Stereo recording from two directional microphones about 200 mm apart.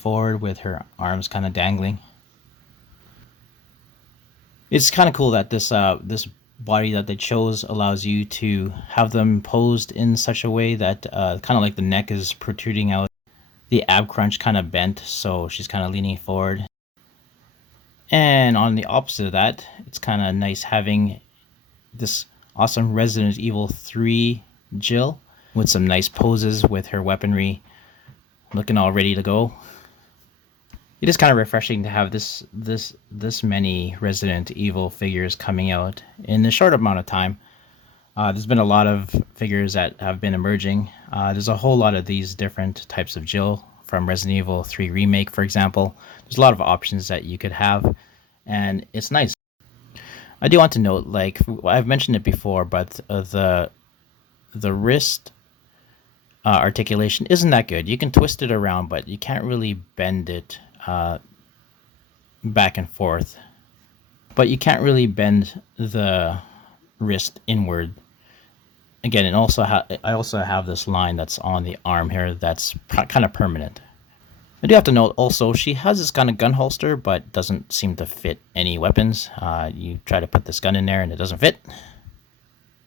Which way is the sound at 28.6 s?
40° left (ahead or behind).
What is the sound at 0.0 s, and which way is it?
Speech, 30° left (ahead or behind).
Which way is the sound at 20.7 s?
40° left (ahead or behind).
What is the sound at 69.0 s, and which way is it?
Speech, 35° left (ahead or behind).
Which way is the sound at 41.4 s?
45° left (ahead or behind).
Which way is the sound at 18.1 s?
40° left (ahead or behind).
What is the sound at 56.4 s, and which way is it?
Speech, 40° left (ahead or behind).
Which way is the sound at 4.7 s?
40° left (ahead or behind).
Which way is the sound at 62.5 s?
40° left (ahead or behind).